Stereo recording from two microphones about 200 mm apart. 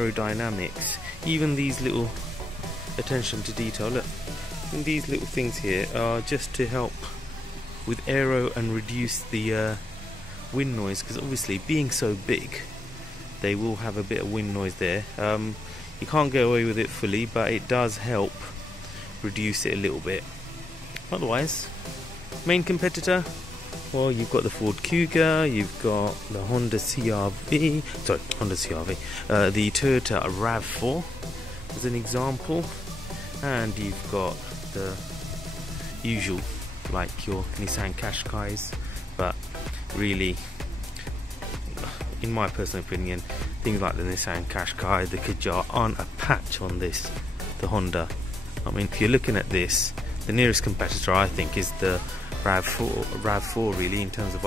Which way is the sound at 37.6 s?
5° right (ahead or behind).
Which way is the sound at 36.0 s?
Centre (ahead or behind).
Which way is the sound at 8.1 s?
Centre (ahead or behind).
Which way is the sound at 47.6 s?
5° left (ahead or behind).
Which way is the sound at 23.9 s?
20° left (ahead or behind).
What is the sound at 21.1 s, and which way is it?
Speech, 5° left (ahead or behind).